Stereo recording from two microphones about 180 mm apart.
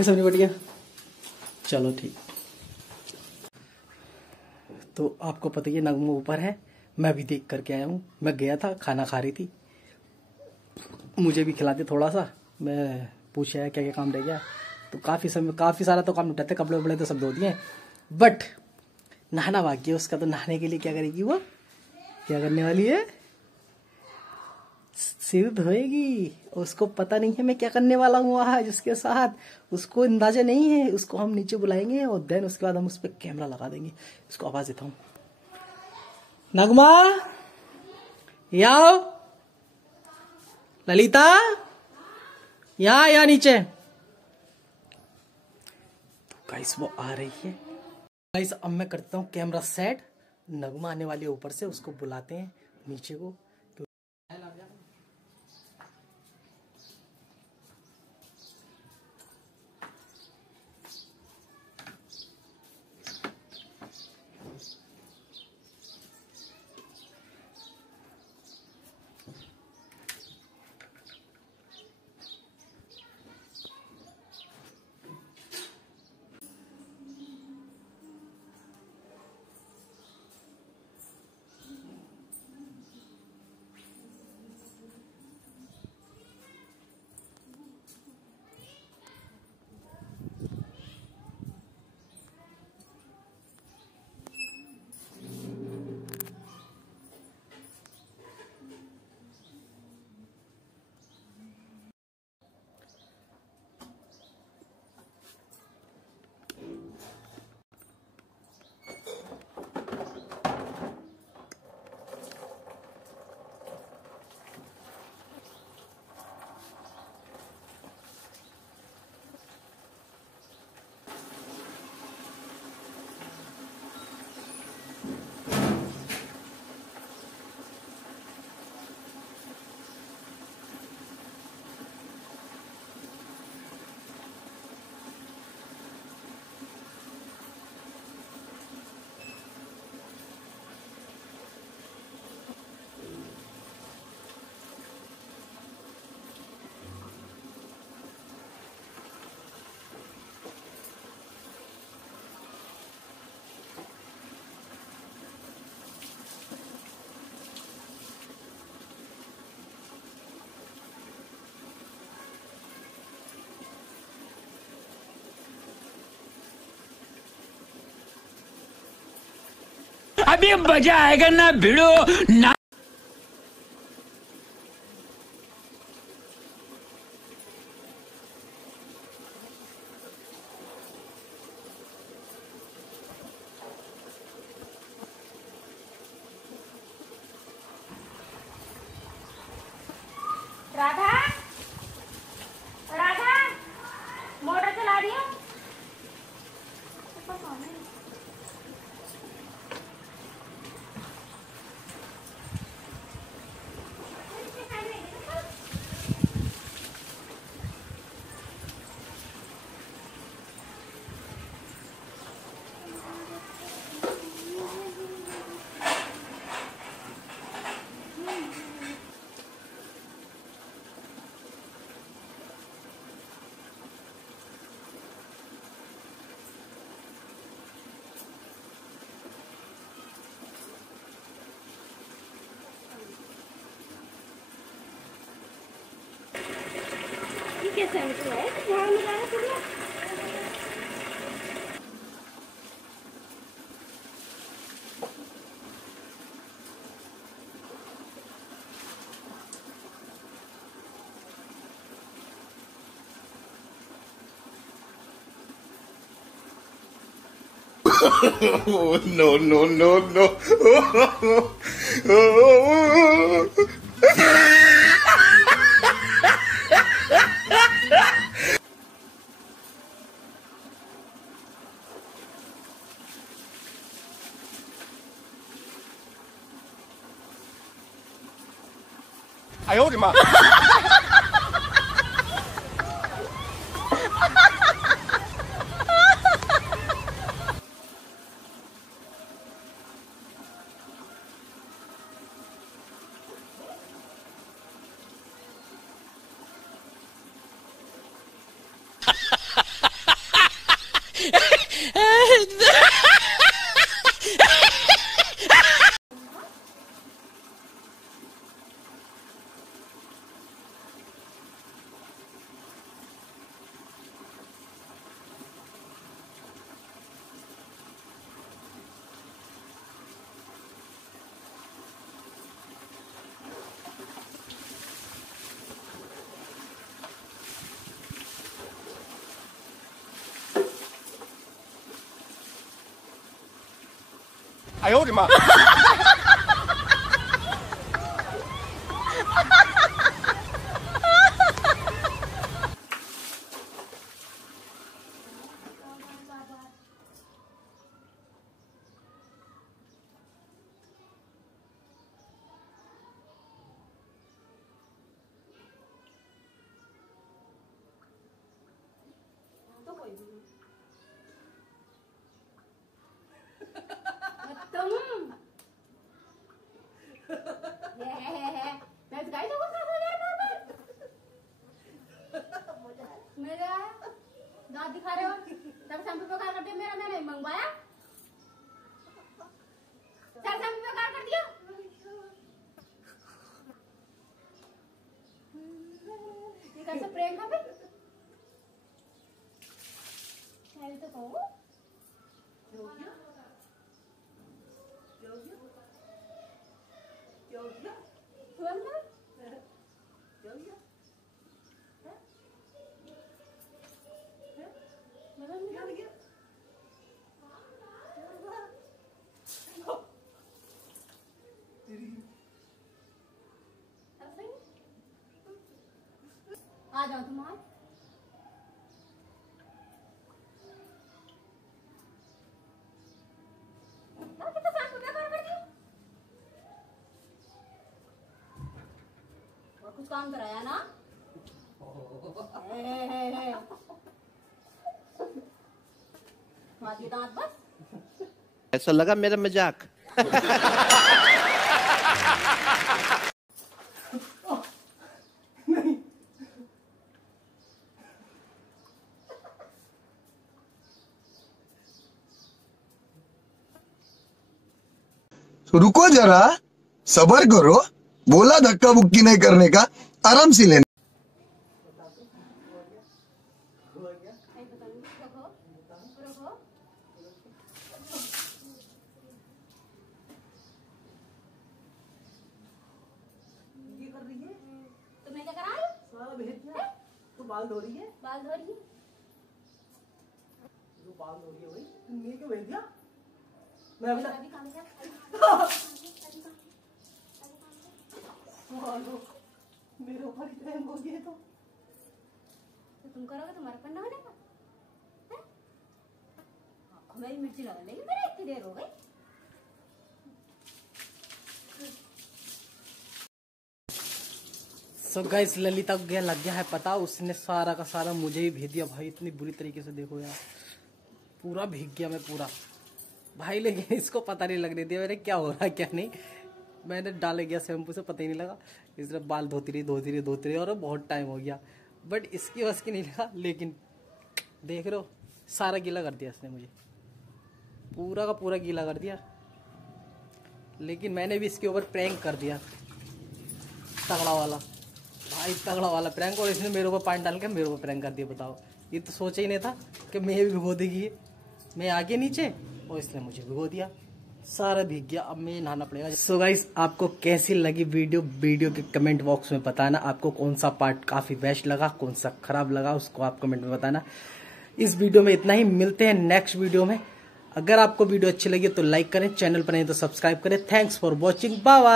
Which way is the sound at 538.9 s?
5° right (ahead or behind).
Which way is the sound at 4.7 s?
5° left (ahead or behind).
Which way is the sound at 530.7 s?
Centre (ahead or behind).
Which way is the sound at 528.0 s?
5° right (ahead or behind).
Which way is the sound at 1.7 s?
10° left (ahead or behind).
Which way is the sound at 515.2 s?
Centre (ahead or behind).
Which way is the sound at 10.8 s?
10° left (ahead or behind).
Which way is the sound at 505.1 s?
5° right (ahead or behind).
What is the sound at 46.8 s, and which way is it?
Speech, centre (ahead or behind).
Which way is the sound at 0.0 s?
25° left (ahead or behind).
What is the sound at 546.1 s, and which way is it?
Speech, 10° left (ahead or behind).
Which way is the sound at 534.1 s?
Centre (ahead or behind).